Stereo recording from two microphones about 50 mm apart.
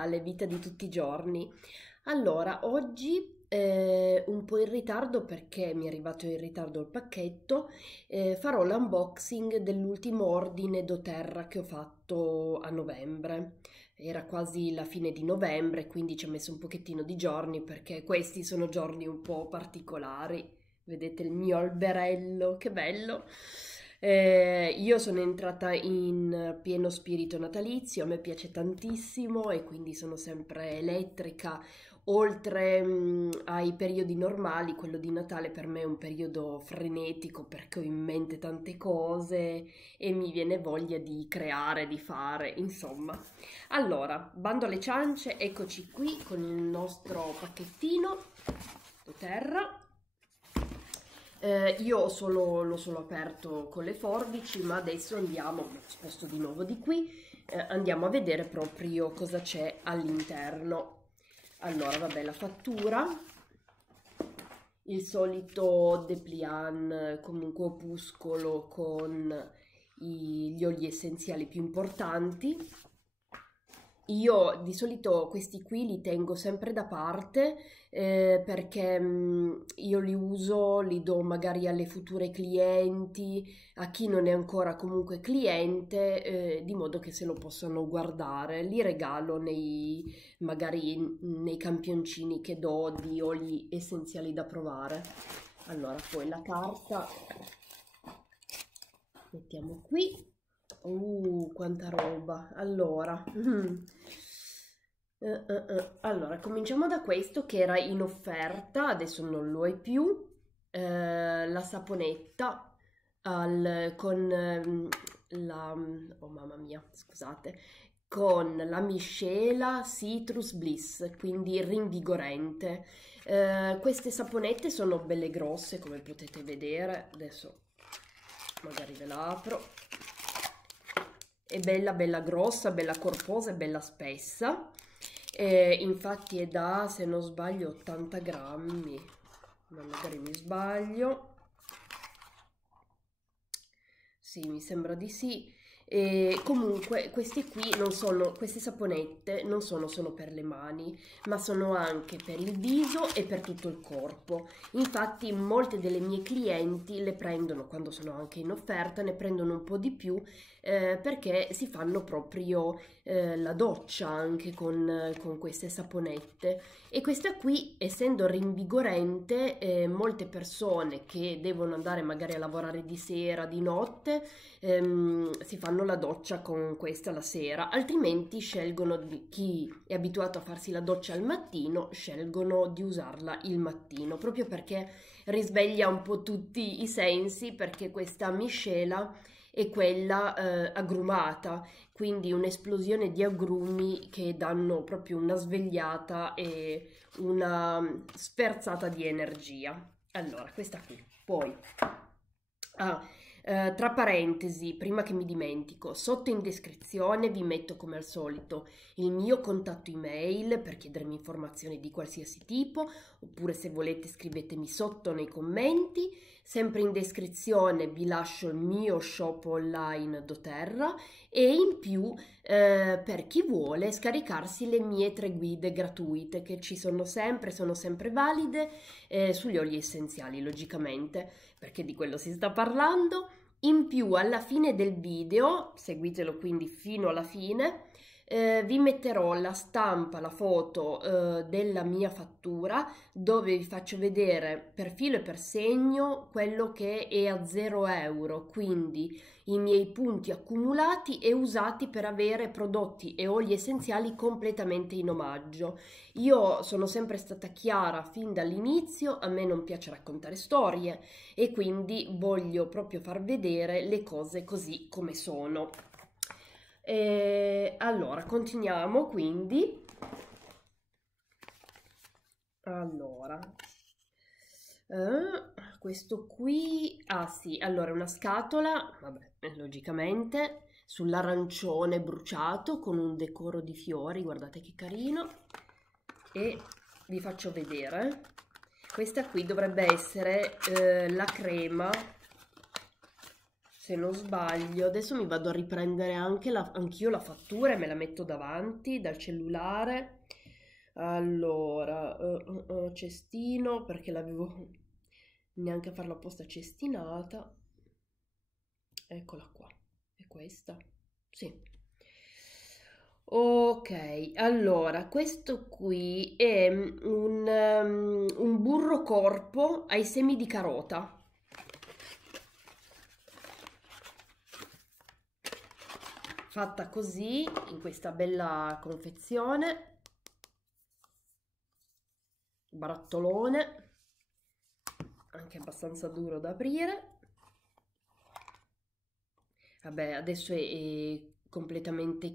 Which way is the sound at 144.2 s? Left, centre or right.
Centre.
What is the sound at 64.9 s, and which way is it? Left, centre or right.
Speech, centre.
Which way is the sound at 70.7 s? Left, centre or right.
Centre.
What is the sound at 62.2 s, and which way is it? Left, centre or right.
Speech, centre.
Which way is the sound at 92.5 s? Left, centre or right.
Centre.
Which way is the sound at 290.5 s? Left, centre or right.
Centre.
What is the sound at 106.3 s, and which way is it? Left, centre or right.
Speech, right.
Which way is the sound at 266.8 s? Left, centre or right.
Right.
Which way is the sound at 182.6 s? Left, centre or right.
Centre.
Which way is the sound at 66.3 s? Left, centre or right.
Centre.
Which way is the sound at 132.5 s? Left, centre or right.
Centre.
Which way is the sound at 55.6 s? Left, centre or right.
Right.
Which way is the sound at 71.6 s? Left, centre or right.
Centre.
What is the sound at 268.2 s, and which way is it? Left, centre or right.
Speech, centre.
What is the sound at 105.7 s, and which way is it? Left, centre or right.
Speech, right.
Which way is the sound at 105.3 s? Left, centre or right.
Centre.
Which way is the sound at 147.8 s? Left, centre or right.
Centre.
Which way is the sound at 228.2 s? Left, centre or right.
Centre.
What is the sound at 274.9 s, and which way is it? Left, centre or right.
A woman's voice, centre.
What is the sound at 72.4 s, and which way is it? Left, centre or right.
Speech, right.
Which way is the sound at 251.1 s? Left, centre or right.
Centre.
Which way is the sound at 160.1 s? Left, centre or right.
Centre.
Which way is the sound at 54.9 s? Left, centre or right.
Centre.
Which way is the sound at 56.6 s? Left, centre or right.
Right.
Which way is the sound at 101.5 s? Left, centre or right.
Centre.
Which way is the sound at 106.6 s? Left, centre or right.
Centre.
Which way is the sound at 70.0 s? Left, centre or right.
Centre.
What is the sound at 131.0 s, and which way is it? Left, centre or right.
Chop, centre.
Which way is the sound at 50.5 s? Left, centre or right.
Centre.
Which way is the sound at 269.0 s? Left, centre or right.
Centre.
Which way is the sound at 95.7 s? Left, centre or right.
Right.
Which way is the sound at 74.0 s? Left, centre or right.
Centre.